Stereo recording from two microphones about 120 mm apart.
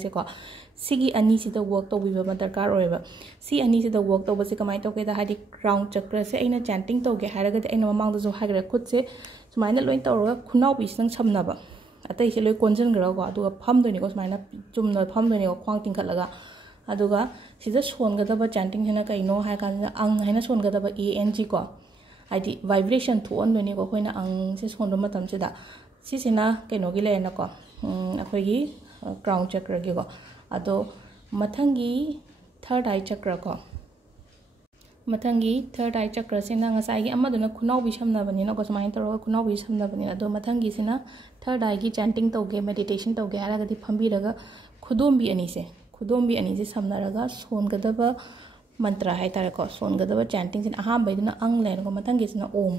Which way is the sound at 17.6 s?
50° right (ahead or behind).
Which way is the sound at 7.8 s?
45° right (ahead or behind).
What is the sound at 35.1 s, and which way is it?
Speech, 50° right (ahead or behind).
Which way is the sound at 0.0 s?
45° right (ahead or behind).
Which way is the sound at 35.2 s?
60° right (ahead or behind).